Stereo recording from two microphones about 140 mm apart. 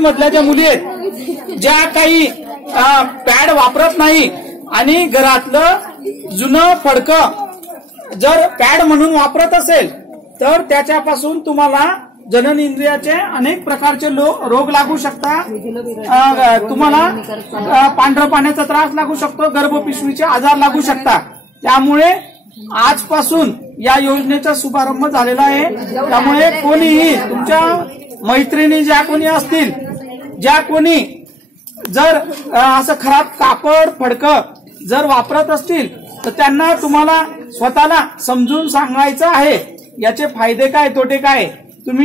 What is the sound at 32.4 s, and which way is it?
A woman's voice, 15° left (ahead or behind).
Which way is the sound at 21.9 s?
5° left (ahead or behind).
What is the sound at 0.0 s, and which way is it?
A woman's voice, 40° left (ahead or behind).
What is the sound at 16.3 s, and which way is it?
Speech, 5° left (ahead or behind).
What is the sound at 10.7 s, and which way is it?
Speech, 90° left.